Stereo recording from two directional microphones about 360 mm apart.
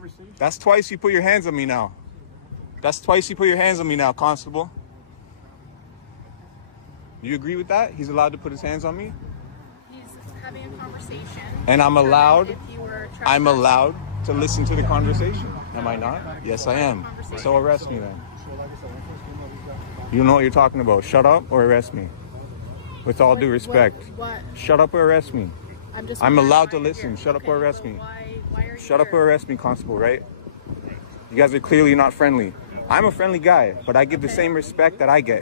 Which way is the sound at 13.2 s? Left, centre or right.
Left.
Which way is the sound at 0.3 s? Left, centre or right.
Left.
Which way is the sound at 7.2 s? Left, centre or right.
Left.